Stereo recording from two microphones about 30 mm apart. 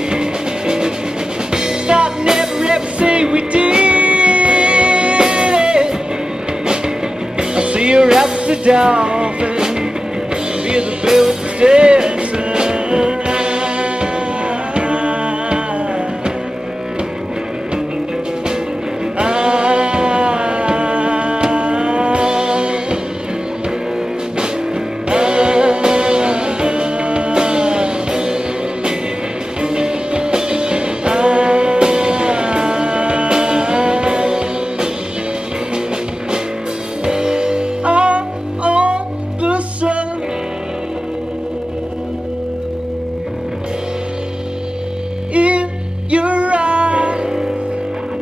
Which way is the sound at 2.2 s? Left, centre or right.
Right.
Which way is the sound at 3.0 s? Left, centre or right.
Right.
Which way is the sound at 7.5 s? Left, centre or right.
Right.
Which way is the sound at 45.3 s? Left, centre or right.
Right.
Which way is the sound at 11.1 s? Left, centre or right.
Centre.